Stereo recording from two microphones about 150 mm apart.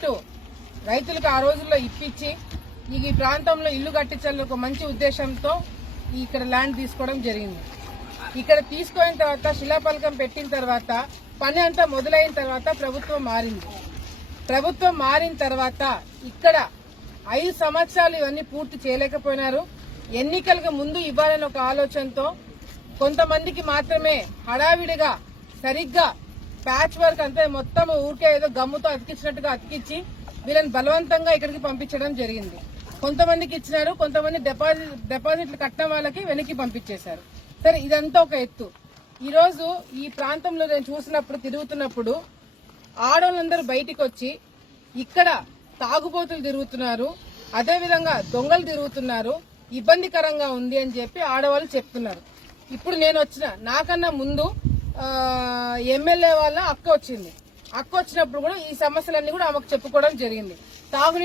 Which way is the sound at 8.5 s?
25° right (ahead or behind).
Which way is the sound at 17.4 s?
25° right (ahead or behind).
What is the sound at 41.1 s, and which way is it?
Speech, 25° right (ahead or behind).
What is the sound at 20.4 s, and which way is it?
Speech, 25° right (ahead or behind).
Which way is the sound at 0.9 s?
25° right (ahead or behind).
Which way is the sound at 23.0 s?
25° right (ahead or behind).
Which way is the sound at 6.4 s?
25° right (ahead or behind).